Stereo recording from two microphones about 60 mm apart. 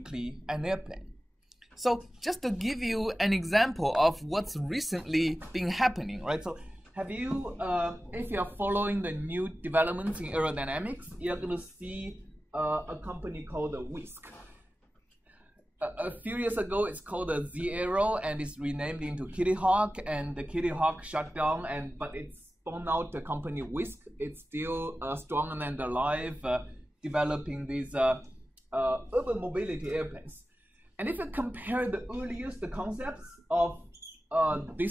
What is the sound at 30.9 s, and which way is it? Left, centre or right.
Speech, right.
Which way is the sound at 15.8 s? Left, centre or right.
Right.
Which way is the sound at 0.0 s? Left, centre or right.
Centre.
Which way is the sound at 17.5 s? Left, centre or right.
Right.